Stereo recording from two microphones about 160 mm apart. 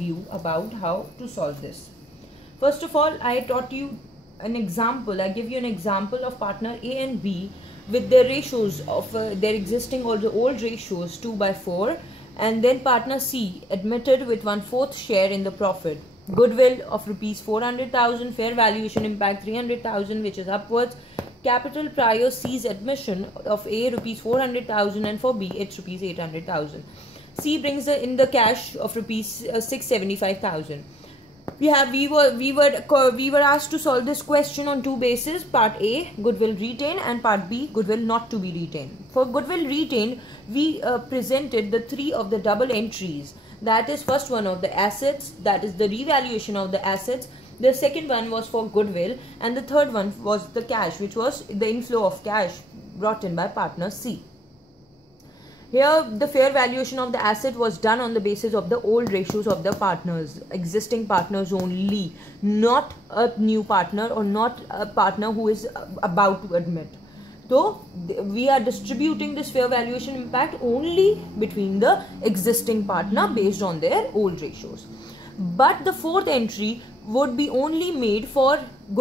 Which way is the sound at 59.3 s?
15° left (ahead or behind).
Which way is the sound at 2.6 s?
40° left (ahead or behind).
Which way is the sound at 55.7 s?
25° left (ahead or behind).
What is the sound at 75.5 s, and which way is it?
Speech, 30° left (ahead or behind).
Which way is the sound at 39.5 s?
25° left (ahead or behind).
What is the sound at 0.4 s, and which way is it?
A woman's voice, 40° left (ahead or behind).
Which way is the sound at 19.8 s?
40° left (ahead or behind).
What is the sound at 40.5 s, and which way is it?
A woman's voice, 30° left (ahead or behind).